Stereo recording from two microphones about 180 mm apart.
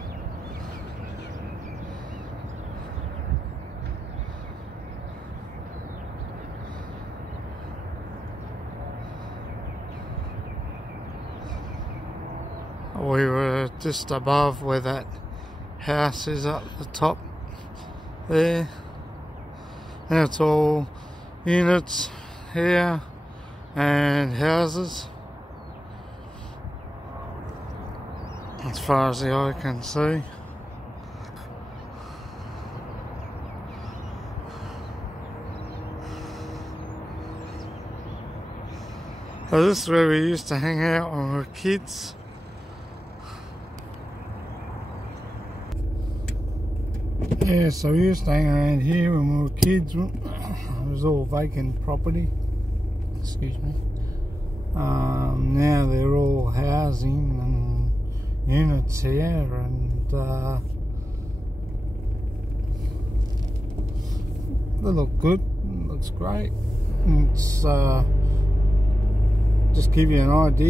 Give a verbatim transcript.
We were just above where that house is up the top there. Now it's all units here and houses as far as the eye can see. So this is where we used to hang out when we were kids. Yeah, so we used to hang around here when we were kids. It was all vacant property. Excuse me. Um, now they're all housing and units here, and uh, they look good. It looks great. It's uh, just give you an idea.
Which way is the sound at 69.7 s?
15° right (ahead or behind).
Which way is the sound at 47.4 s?
20° right (ahead or behind).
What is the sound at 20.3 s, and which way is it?
A man's voice, centre (ahead or behind).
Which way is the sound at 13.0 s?
Centre (ahead or behind).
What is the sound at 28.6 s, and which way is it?
Speech, centre (ahead or behind).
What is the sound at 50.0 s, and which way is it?
Speech, 20° right (ahead or behind).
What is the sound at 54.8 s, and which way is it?
Speech, 15° right (ahead or behind).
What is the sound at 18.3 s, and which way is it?
A man's voice, centre (ahead or behind).